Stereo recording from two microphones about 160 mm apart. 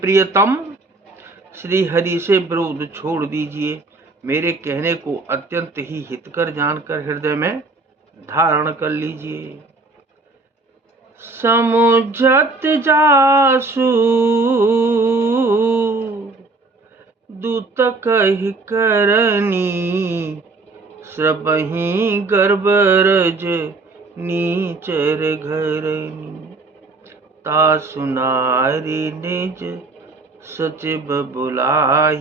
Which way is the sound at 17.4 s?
15° right (ahead or behind).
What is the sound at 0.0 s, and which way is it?
A man's voice, 15° right (ahead or behind).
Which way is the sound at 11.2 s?
15° right (ahead or behind).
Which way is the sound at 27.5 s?
15° right (ahead or behind).